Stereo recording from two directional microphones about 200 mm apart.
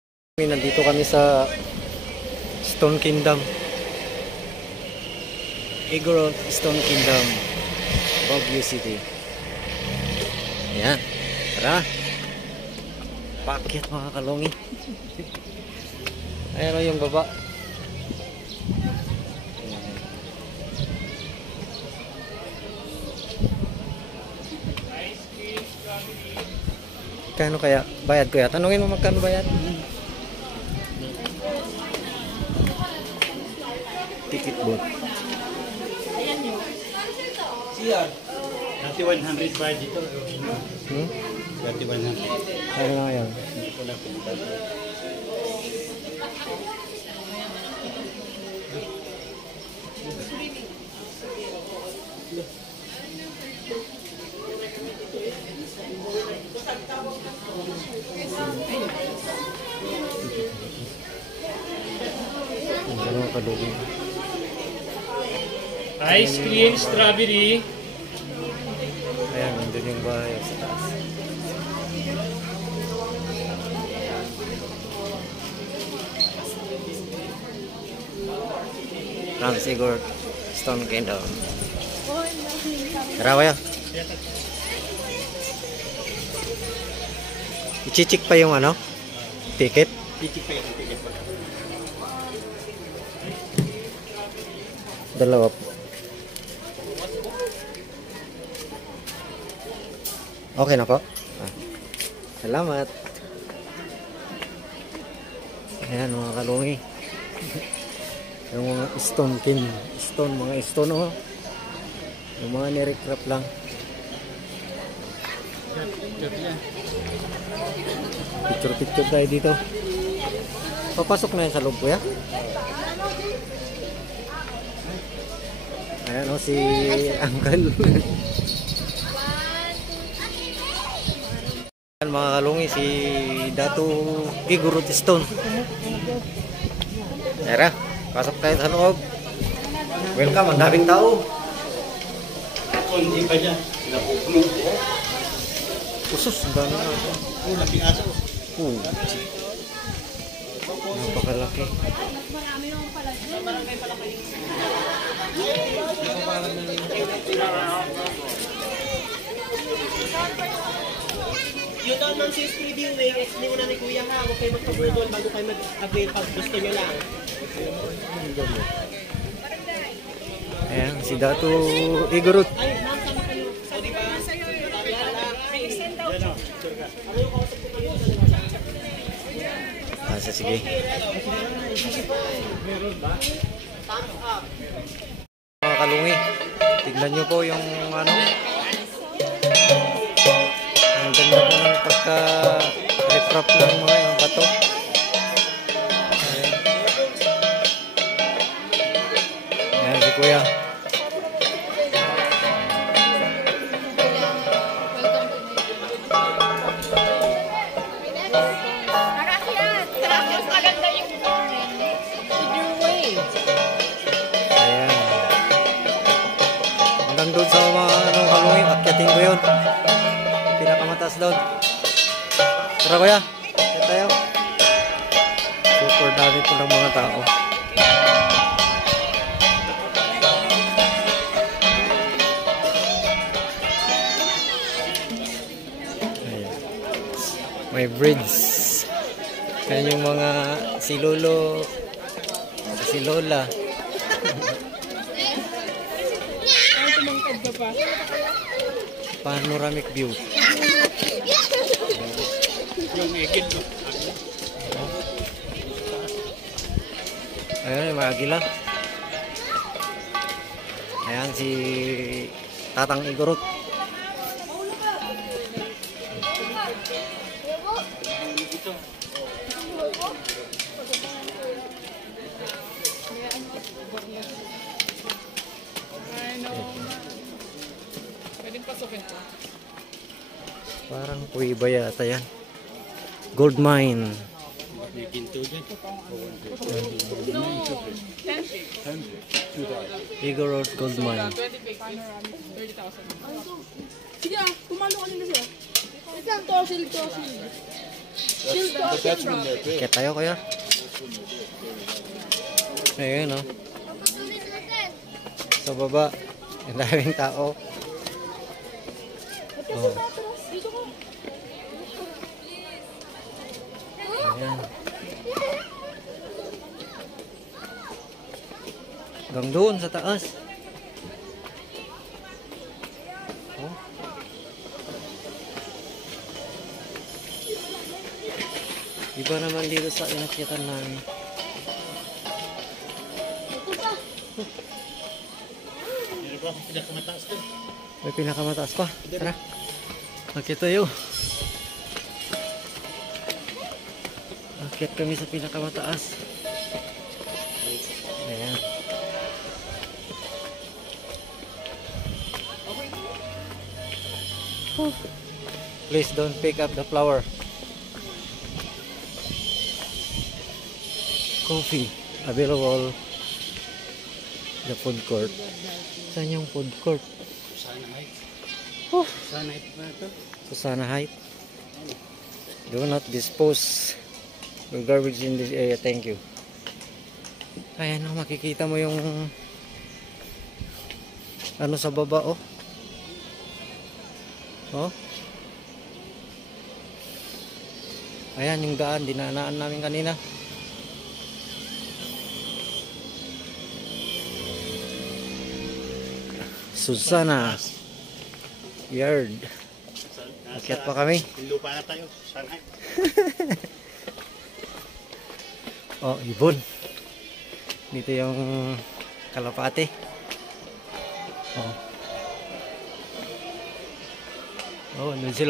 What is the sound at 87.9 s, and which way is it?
Speech, 5° left (ahead or behind).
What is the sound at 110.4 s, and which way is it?
Speech, 20° left (ahead or behind).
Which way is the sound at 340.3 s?
5° left (ahead or behind).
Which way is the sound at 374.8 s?
5° left (ahead or behind).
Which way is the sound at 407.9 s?
15° left (ahead or behind).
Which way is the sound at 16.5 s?
Centre (ahead or behind).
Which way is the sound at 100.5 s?
20° right (ahead or behind).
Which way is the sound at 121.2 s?
25° left (ahead or behind).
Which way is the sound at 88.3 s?
10° right (ahead or behind).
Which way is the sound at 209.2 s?
15° left (ahead or behind).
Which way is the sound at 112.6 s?
20° left (ahead or behind).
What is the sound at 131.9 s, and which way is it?
Speech, centre (ahead or behind).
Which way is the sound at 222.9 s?
5° right (ahead or behind).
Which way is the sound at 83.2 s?
10° left (ahead or behind).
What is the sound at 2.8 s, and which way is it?
Speech, 5° right (ahead or behind).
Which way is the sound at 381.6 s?
20° left (ahead or behind).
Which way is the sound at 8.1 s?
15° left (ahead or behind).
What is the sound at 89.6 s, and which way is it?
Speech, centre (ahead or behind).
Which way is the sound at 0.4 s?
5° left (ahead or behind).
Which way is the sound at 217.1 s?
20° right (ahead or behind).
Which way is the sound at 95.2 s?
25° right (ahead or behind).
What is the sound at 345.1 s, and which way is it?
Speech, centre (ahead or behind).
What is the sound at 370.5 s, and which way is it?
Speech, 5° left (ahead or behind).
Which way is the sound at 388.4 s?
15° left (ahead or behind).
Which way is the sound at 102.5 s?
5° right (ahead or behind).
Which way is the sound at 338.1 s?
10° left (ahead or behind).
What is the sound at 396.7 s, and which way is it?
Speech, 20° left (ahead or behind).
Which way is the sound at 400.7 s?
10° left (ahead or behind).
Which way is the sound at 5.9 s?
5° right (ahead or behind).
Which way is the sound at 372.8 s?
5° right (ahead or behind).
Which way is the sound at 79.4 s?
5° left (ahead or behind).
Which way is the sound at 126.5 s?
15° left (ahead or behind).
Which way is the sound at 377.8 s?
15° left (ahead or behind).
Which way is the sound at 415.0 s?
5° right (ahead or behind).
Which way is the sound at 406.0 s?
Centre (ahead or behind).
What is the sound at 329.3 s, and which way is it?
Speech, 5° left (ahead or behind).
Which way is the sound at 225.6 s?
15° right (ahead or behind).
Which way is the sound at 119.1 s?
40° left (ahead or behind).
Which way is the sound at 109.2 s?
15° left (ahead or behind).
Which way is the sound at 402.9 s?
15° left (ahead or behind).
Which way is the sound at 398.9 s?
5° left (ahead or behind).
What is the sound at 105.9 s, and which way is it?
Speech, 5° left (ahead or behind).